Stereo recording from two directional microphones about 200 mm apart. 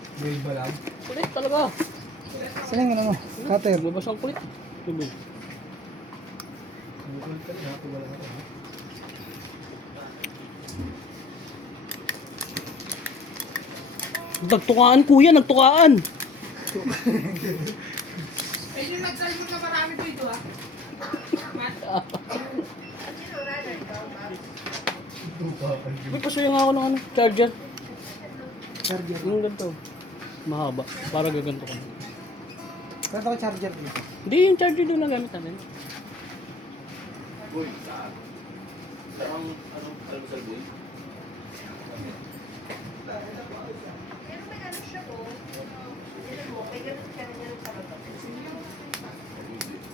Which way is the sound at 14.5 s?
30° left (ahead or behind).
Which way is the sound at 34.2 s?
25° left (ahead or behind).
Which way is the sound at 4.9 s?
35° left (ahead or behind).